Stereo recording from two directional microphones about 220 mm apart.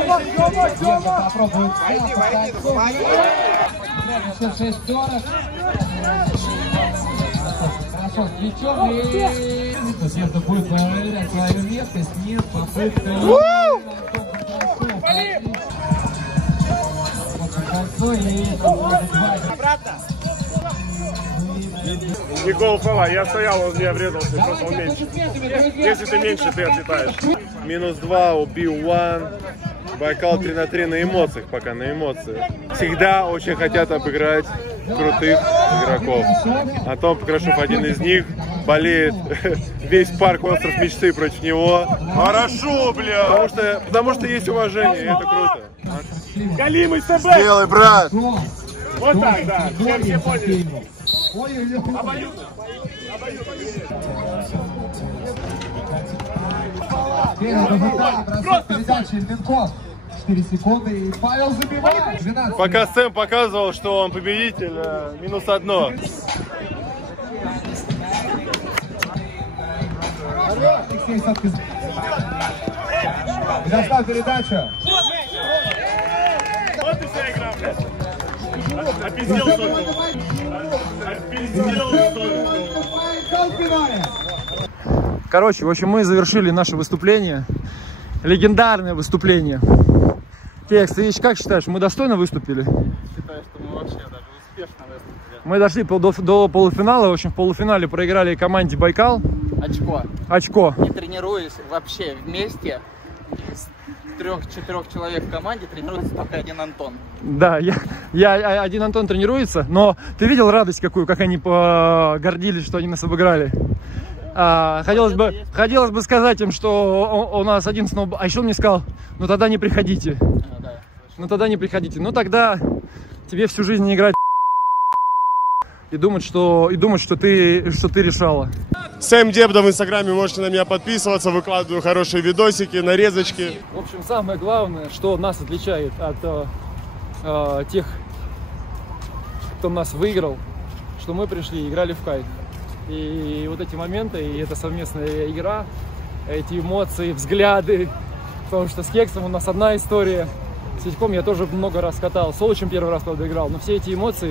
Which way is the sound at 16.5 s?
45° left (ahead or behind).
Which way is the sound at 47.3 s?
20° right (ahead or behind).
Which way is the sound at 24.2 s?
50° right (ahead or behind).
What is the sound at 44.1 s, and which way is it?
A man's voice, 5° right (ahead or behind).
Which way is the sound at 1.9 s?
40° right (ahead or behind).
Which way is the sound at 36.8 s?
5° right (ahead or behind).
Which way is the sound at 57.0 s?
35° right (ahead or behind).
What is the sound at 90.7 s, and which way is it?
Speech, 15° right (ahead or behind).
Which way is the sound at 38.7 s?
5° right (ahead or behind).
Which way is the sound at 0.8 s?
40° left (ahead or behind).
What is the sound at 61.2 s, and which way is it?
A man's voice, 45° left (ahead or behind).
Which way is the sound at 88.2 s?
5° right (ahead or behind).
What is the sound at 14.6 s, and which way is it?
Chop, 40° right (ahead or behind).